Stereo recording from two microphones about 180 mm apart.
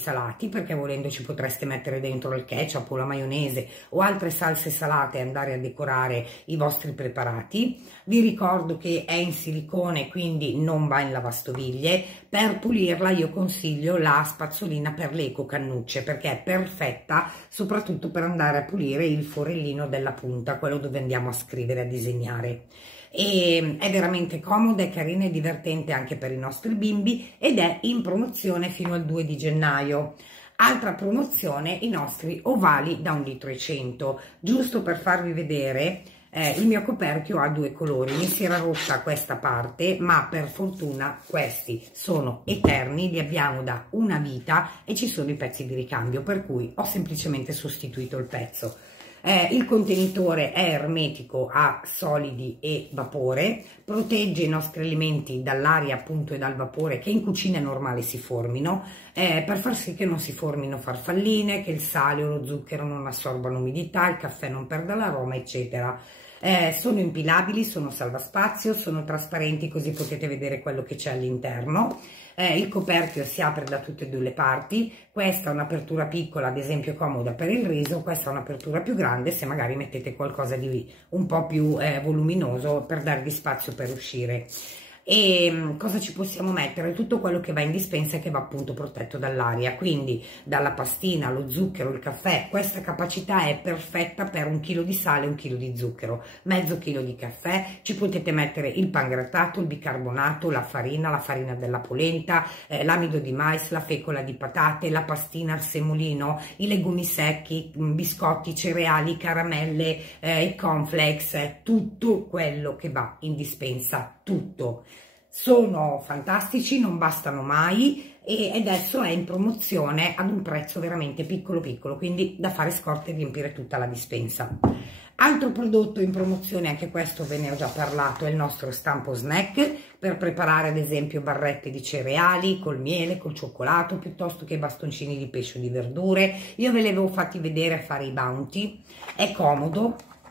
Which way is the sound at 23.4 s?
5° left (ahead or behind).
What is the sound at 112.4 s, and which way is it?
Speech, 10° left (ahead or behind).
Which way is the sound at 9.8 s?
5° left (ahead or behind).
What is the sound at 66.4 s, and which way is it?
Speech, 10° left (ahead or behind).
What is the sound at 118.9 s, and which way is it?
A woman's voice, 10° left (ahead or behind).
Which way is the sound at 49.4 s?
10° left (ahead or behind).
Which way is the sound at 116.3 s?
10° left (ahead or behind).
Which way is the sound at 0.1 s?
10° left (ahead or behind).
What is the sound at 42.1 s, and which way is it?
Speech, 10° left (ahead or behind).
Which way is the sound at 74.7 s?
10° left (ahead or behind).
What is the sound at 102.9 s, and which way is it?
Speech, 10° left (ahead or behind).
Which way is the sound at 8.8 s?
35° left (ahead or behind).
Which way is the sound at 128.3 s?
5° left (ahead or behind).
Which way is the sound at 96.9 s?
10° left (ahead or behind).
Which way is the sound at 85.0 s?
10° left (ahead or behind).